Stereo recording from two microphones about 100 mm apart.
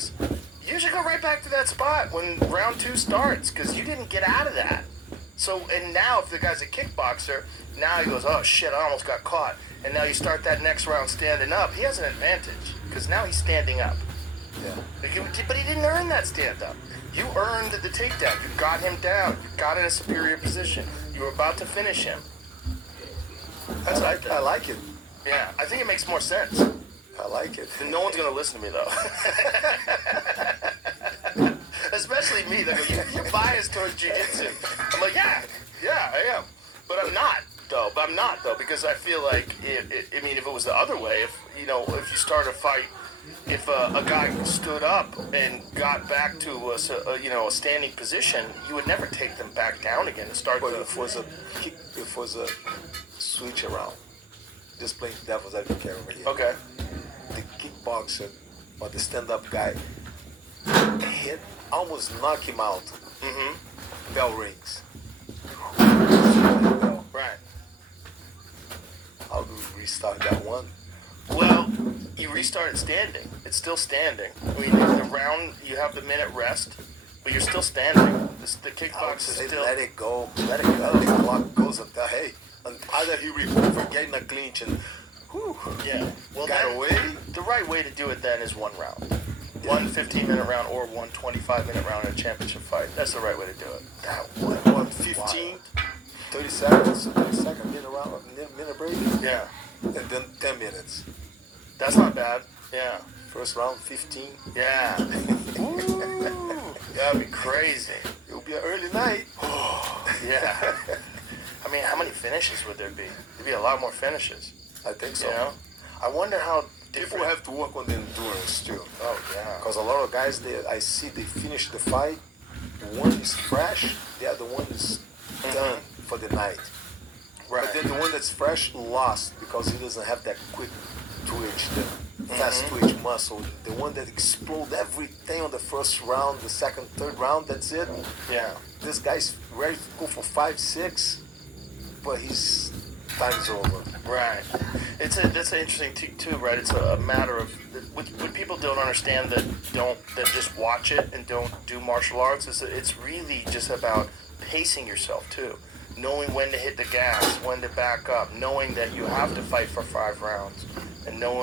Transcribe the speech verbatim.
You should go right back to that spot when round two starts, because you didn't get out of that. So, and now if the guy's a kickboxer, now he goes, oh shit, I almost got caught. And now you start that next round standing up. He has an advantage, because now he's standing up. Yeah. But he didn't earn that stand-up. You earned the takedown. You got him down. You got in a superior position. You were about to finish him. That's I like, I like it. Yeah, I think it makes more sense. I like it. No one's going to listen to me, though. Especially me. They go, you, you're biased towards jiu-jitsu. I'm like, yeah, yeah, I am. But I'm not, though. But I'm not, though, because I feel like, it, it, I mean, if it was the other way, if, you know, if you start a fight, if uh, a guy stood up and got back to a, a, you know, a standing position, you would never take them back down again and start. But if it was a kick, if it was a switch around, just playing devil's advocate over here. Okay. The kickboxer or the stand-up guy hit, almost knock him out. Mm-hmm. Bell rings. Right. How do we restart that one? Well, you restart it standing. It's still standing. I mean, the round, you have the minute rest, but you're still standing. This, the kickbox is still... Let it go. Let it go. The clock goes until, hey, either he removed for getting a clinch and, whew, yeah. Well, got that, away. The right way to do it then is one round. Yeah. One fifteen-minute round or one twenty-five-minute round in a championship fight. That's the right way to do it. That one, one fifteen, thirty seconds, thirty second minute round, minute break. Yeah. And then ten minutes. That's not bad. Yeah. First round, fifteen. Yeah. Ooh, that'd be crazy. It'll be an early night. Yeah. I mean, how many finishes would there be? There'd be a lot more finishes. I think so. You know? I wonder how different... People have to work on the endurance too. Oh, yeah. Because a lot of guys, they, I see they finish the fight. One is fresh, the other one is mm-hmm. done for the night. Right. But then the one that's fresh lost because he doesn't have that quick twitch, the fast mm-hmm. twitch muscle. The one that explodes everything on the first round, the second, third round, that's it. Yeah. This guy's ready to go for five, six, but his time's over. Right. It's a that's interesting too, too, right? It's a matter of what, what people don't understand that don't that just watch it and don't do martial arts is that it's really just about pacing yourself too. Knowing when to hit the gas, when to back up, knowing that you have to fight for five rounds, and knowing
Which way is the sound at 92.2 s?
40° left (ahead or behind).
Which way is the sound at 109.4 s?
40° left (ahead or behind).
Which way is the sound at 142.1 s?
40° left (ahead or behind).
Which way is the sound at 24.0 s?
40° left (ahead or behind).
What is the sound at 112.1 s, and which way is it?
Speech, 40° left (ahead or behind).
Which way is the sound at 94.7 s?
40° left (ahead or behind).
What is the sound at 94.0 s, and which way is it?
Cricket, 40° left (ahead or behind).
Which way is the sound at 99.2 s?
40° left (ahead or behind).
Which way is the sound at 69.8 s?
40° left (ahead or behind).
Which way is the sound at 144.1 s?
40° left (ahead or behind).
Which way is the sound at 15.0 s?
40° left (ahead or behind).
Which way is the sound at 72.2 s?
40° left (ahead or behind).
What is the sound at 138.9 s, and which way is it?
A man's voice, 40° left (ahead or behind).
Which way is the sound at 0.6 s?
40° left (ahead or behind).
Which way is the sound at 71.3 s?
40° left (ahead or behind).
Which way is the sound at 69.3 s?
40° left (ahead or behind).